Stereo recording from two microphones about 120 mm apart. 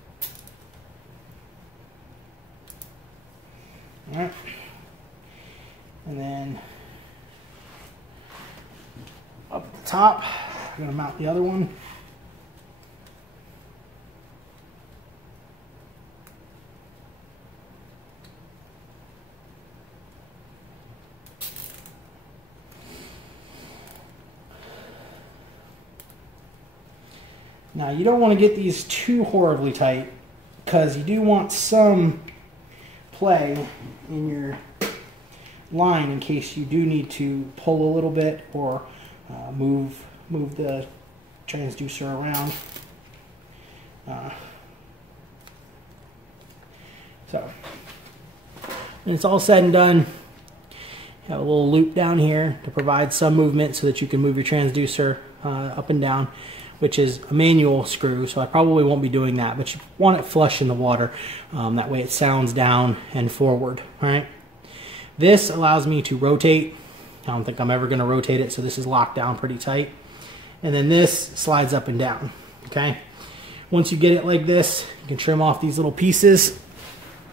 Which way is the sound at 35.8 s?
70° right (ahead or behind).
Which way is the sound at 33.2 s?
45° right (ahead or behind).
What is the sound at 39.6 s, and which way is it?
Speech, 65° right (ahead or behind).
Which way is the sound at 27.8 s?
50° right (ahead or behind).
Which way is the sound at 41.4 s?
65° right (ahead or behind).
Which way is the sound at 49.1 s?
50° right (ahead or behind).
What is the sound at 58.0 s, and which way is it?
Speech, 50° right (ahead or behind).